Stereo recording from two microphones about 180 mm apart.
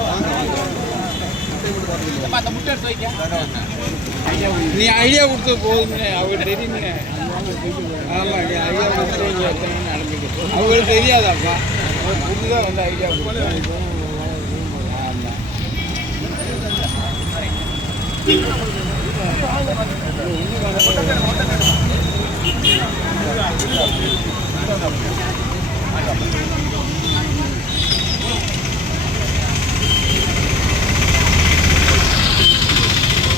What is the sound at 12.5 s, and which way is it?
Speech, 55° right (ahead or behind).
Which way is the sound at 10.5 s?
60° right (ahead or behind).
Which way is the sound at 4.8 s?
60° right (ahead or behind).